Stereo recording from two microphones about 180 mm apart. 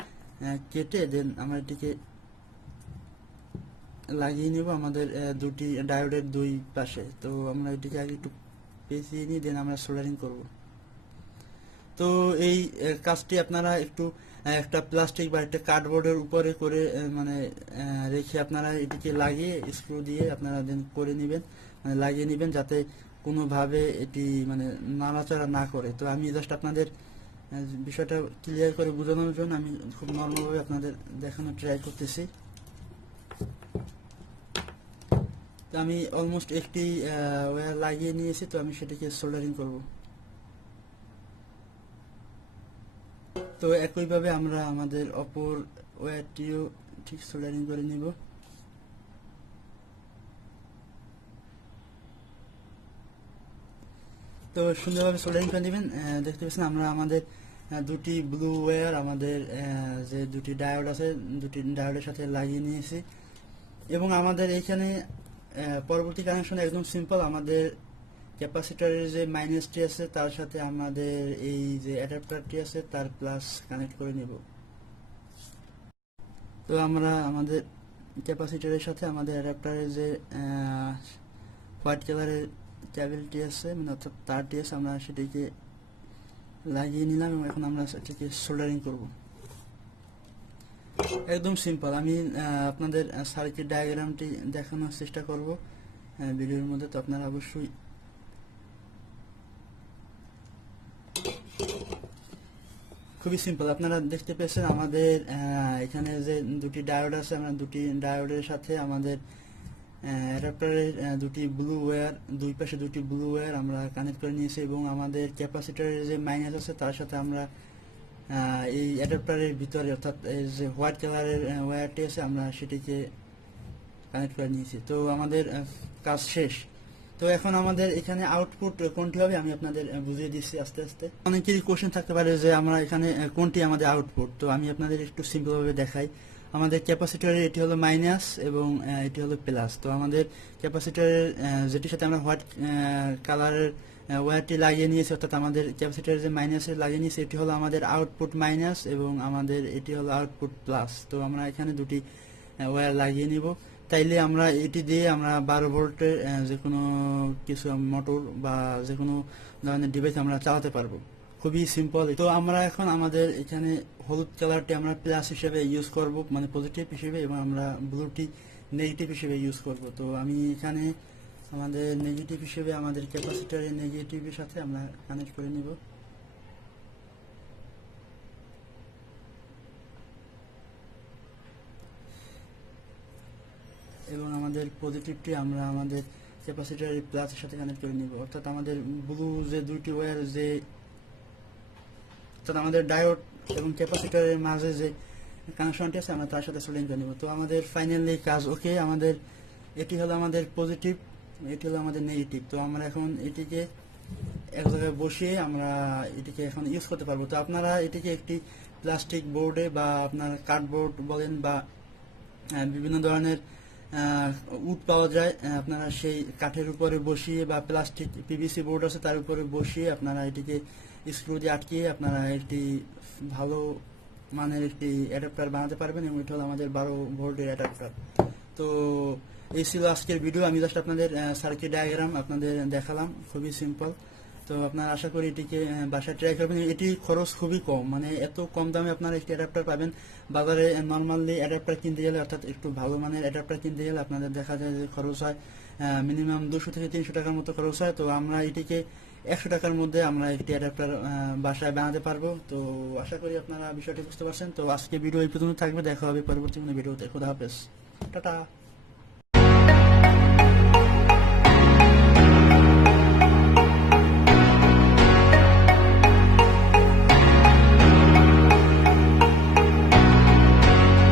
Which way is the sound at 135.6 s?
55° right (ahead or behind).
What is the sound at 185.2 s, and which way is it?
A man's voice, 60° right (ahead or behind).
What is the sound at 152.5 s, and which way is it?
Speech, 50° right (ahead or behind).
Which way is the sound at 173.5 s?
65° right (ahead or behind).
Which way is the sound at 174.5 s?
65° right (ahead or behind).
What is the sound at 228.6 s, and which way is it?
A man's voice, 65° right (ahead or behind).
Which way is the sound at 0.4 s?
65° right (ahead or behind).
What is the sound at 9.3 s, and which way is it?
Speech, 65° right (ahead or behind).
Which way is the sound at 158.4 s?
55° right (ahead or behind).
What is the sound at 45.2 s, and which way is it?
Mantra, 65° right (ahead or behind).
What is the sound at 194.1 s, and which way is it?
A man's voice, 60° right (ahead or behind).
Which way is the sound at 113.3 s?
50° right (ahead or behind).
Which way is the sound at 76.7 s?
60° right (ahead or behind).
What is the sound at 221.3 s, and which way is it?
Speech, 60° right (ahead or behind).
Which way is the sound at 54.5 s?
65° right (ahead or behind).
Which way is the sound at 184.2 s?
65° right (ahead or behind).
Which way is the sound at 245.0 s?
65° right (ahead or behind).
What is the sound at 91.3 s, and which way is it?
Speech, 60° right (ahead or behind).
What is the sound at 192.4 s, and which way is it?
A man's voice, 60° right (ahead or behind).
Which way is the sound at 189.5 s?
55° right (ahead or behind).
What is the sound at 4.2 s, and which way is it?
Speech, 60° right (ahead or behind).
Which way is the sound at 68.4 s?
55° right (ahead or behind).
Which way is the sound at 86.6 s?
60° right (ahead or behind).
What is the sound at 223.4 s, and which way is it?
Speech, 60° right (ahead or behind).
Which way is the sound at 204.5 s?
55° right (ahead or behind).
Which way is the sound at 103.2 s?
55° right (ahead or behind).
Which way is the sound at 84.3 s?
60° right (ahead or behind).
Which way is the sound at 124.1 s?
55° right (ahead or behind).